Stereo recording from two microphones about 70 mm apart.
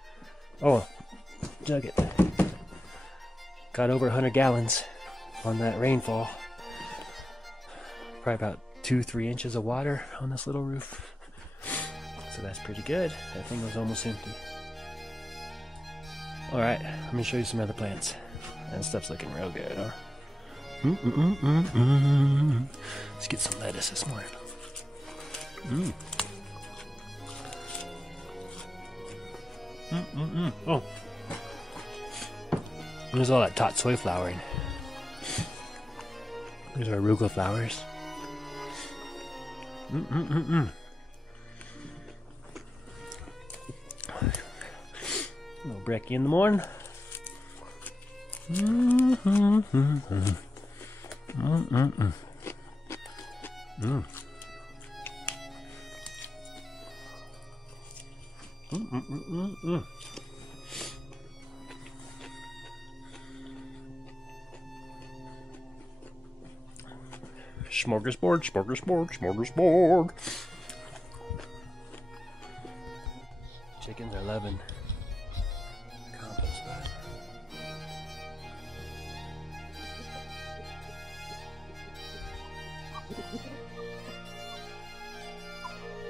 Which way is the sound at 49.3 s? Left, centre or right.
Left.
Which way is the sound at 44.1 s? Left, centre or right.
Centre.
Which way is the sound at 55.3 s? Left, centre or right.
Centre.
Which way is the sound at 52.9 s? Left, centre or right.
Left.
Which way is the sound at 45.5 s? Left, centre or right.
Centre.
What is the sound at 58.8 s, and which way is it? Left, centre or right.
Speech, centre.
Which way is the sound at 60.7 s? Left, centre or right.
Centre.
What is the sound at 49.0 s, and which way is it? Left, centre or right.
Speech, centre.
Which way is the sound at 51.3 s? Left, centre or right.
Left.